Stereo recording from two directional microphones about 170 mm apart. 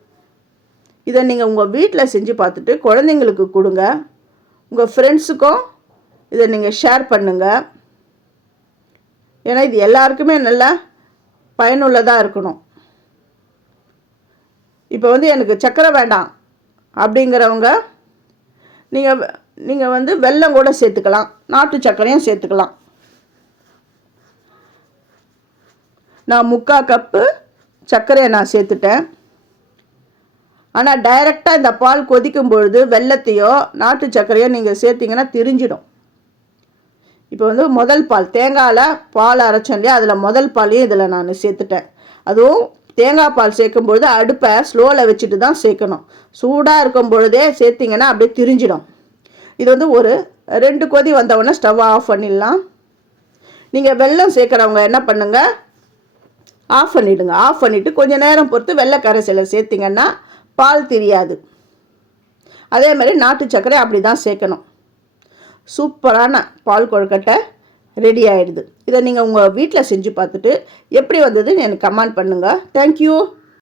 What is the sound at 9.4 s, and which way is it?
Speech, 25° right (ahead or behind).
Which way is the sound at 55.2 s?
25° right (ahead or behind).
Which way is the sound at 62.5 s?
25° right (ahead or behind).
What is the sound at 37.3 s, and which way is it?
Speech, 25° right (ahead or behind).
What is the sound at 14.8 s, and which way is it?
Speech, 25° right (ahead or behind).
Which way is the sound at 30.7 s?
25° right (ahead or behind).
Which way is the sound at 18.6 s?
25° right (ahead or behind).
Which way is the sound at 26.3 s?
25° right (ahead or behind).